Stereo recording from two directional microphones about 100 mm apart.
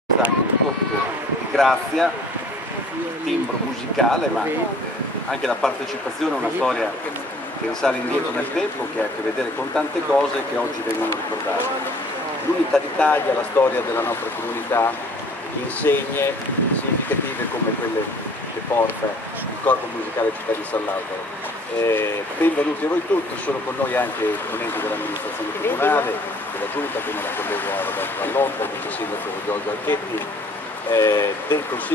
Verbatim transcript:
anche un tocco di grazia, timbro musicale, ma anche la partecipazione a una storia che risale indietro nel tempo, che ha a che vedere con tante cose che oggi vengono ricordate. L'Unità d'Italia, la storia della nostra comunità, insegne significative come quelle che porta il Corpo Musicale Città di San Lazzaro. Eh, benvenuti a voi tutti, sono con noi anche esponenti dell'amministrazione comunale, della Giunta, come la collega Roberta Vallotta, il vice sindaco Giorgio Archetti, eh, del Consiglio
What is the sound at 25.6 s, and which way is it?
Speech, 20° left (ahead or behind).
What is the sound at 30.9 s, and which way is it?
Speech, 35° left (ahead or behind).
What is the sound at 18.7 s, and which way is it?
Speech, 20° left (ahead or behind).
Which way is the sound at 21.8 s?
25° left (ahead or behind).